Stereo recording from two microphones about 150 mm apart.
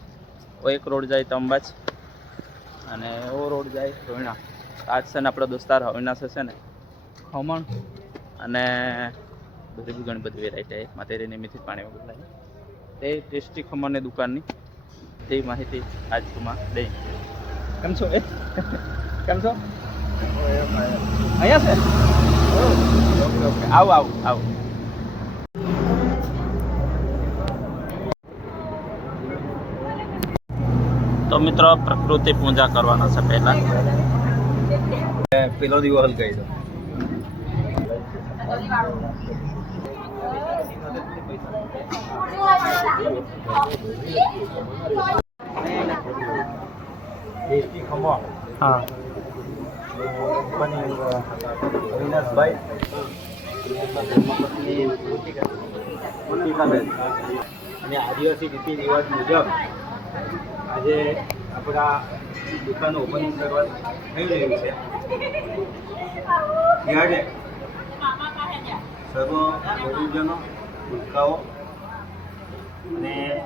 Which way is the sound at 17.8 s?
35° left (ahead or behind).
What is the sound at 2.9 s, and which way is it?
Speech, 30° left (ahead or behind).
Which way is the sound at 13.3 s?
20° left (ahead or behind).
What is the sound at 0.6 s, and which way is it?
Speech, 15° left (ahead or behind).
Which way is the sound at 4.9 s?
15° left (ahead or behind).